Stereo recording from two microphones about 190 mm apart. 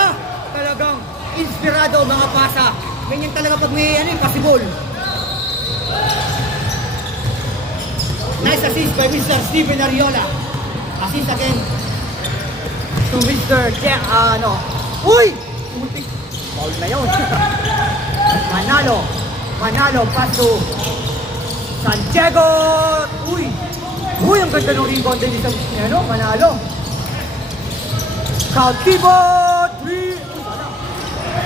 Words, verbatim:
Talagang inspirado mga pasa. Ganyan talaga pag may ano, possible. Nice assist by Mister Steven Ariola. Assist again to Mister Jack, uh, ano. Uy! Umutik. Foul na yun. Manalo. Manalo pass to Santiago. Uy! Uy, ang ganda ng rebound din sa ano, Manalo. Cautivo.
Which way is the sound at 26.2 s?
15° right (ahead or behind).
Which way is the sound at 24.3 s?
10° right (ahead or behind).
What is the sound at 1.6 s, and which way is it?
Speech, 60° right (ahead or behind).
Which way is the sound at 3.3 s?
45° right (ahead or behind).